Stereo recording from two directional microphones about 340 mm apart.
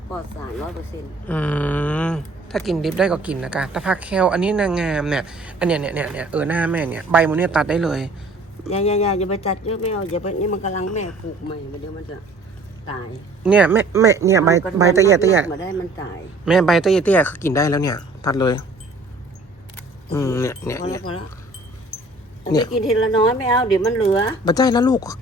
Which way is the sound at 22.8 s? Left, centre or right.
Left.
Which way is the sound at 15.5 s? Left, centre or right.
Centre.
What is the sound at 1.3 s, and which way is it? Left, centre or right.
Speech, centre.